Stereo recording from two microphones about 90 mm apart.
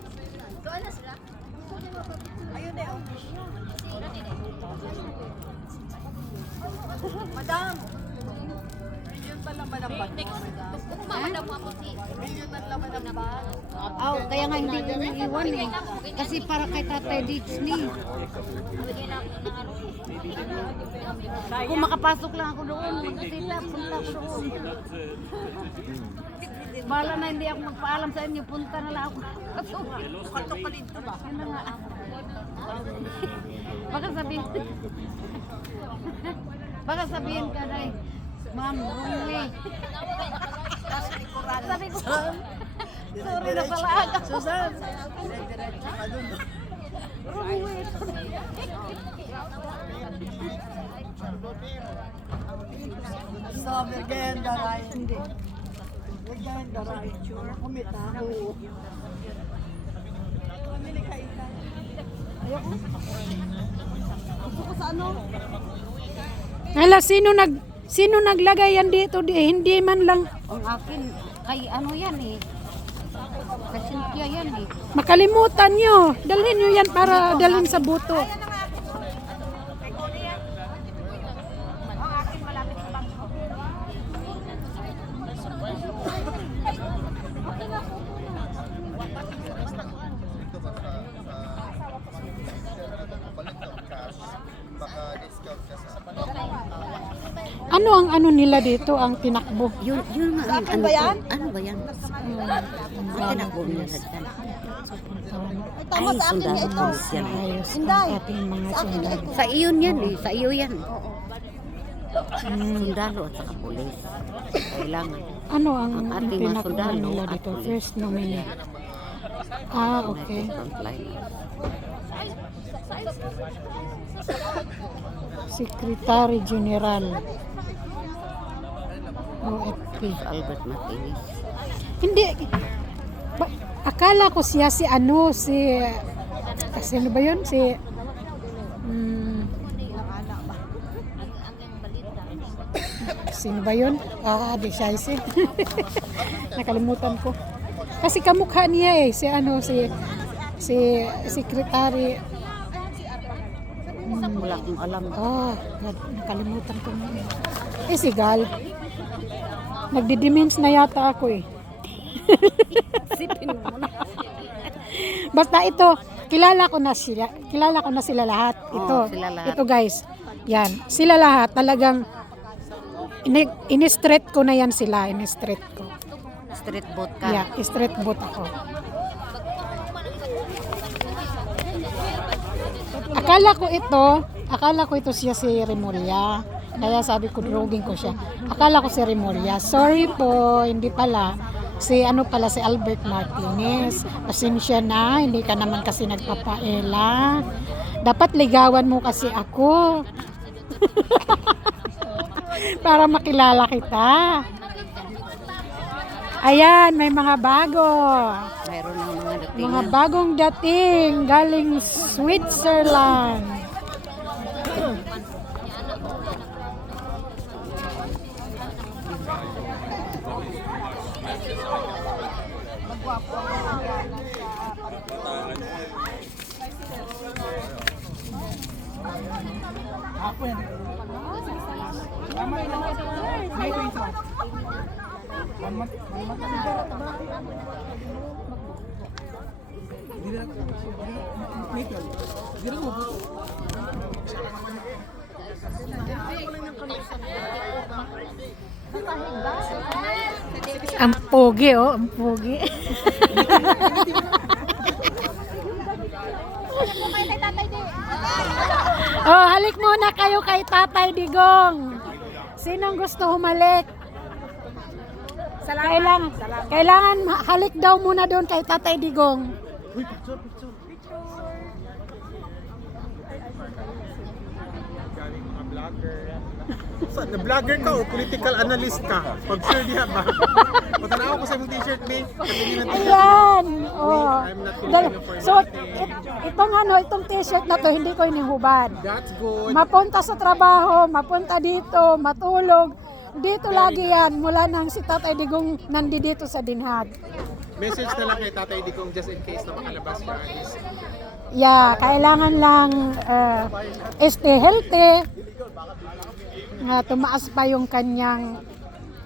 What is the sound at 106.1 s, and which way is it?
Speech, 50° left (ahead or behind).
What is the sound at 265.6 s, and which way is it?
A woman's voice, 20° right (ahead or behind).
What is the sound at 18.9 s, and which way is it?
Speech, 10° left (ahead or behind).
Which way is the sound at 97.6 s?
15° right (ahead or behind).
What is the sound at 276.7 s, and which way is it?
A woman's voice, 25° right (ahead or behind).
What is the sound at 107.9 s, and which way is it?
Speech, 45° left (ahead or behind).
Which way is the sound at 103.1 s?
20° right (ahead or behind).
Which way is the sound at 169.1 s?
10° right (ahead or behind).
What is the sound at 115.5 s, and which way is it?
Speech, 20° right (ahead or behind).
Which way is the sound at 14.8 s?
15° left (ahead or behind).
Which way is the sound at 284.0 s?
40° right (ahead or behind).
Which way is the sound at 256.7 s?
45° right (ahead or behind).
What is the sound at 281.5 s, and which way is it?
A woman's voice, 40° right (ahead or behind).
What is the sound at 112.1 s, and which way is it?
Speech, centre (ahead or behind).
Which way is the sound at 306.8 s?
50° right (ahead or behind).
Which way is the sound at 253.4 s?
30° right (ahead or behind).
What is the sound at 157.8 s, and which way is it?
Speech, 35° right (ahead or behind).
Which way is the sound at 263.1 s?
35° right (ahead or behind).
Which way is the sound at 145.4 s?
25° right (ahead or behind).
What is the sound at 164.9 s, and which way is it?
Speech, 20° right (ahead or behind).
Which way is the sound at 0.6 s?
25° right (ahead or behind).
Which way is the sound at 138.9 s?
45° right (ahead or behind).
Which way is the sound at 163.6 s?
5° right (ahead or behind).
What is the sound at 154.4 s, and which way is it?
A man's voice, 30° right (ahead or behind).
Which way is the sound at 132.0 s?
30° right (ahead or behind).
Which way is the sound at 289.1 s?
50° right (ahead or behind).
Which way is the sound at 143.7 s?
35° right (ahead or behind).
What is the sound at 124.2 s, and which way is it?
Speech, centre (ahead or behind).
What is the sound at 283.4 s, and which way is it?
Speech, 20° right (ahead or behind).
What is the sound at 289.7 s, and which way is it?
A woman's voice, 35° right (ahead or behind).